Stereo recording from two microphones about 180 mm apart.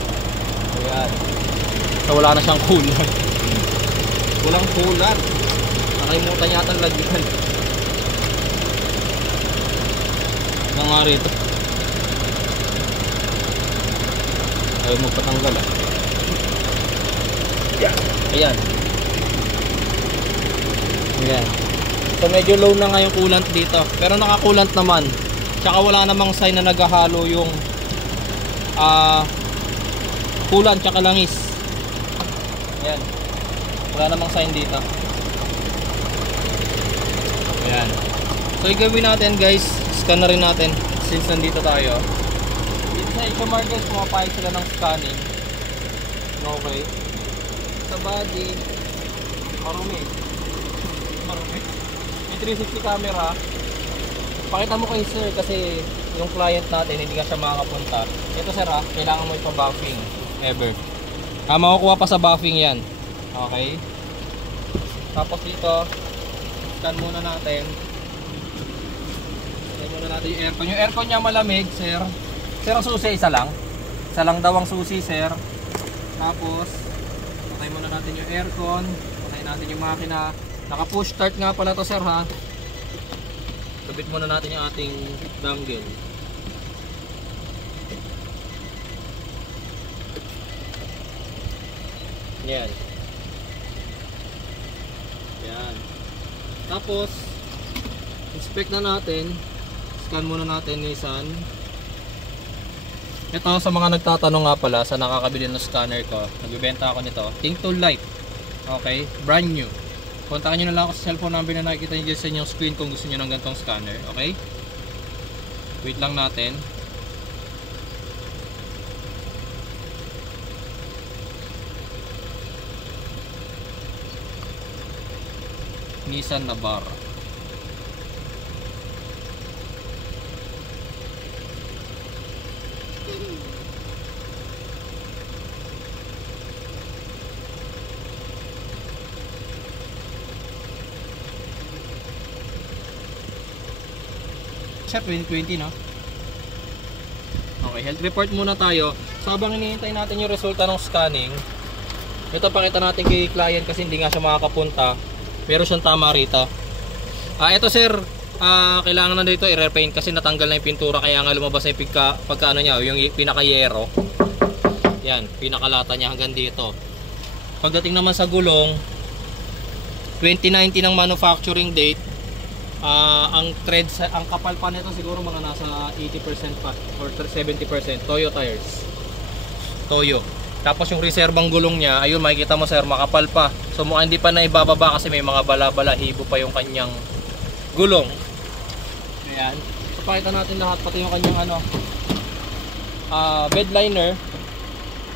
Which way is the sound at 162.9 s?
25° right (ahead or behind).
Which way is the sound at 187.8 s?
30° right (ahead or behind).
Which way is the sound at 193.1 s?
30° left (ahead or behind).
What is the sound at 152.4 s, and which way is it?
A man's voice, 45° right (ahead or behind).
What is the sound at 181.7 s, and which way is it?
Speech, 30° right (ahead or behind).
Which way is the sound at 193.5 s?
40° left (ahead or behind).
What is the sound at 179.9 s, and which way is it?
Speech, 90° right.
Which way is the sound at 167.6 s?
90° right.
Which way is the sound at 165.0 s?
30° right (ahead or behind).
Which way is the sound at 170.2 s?
60° right (ahead or behind).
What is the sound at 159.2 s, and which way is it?
Speech, 20° right (ahead or behind).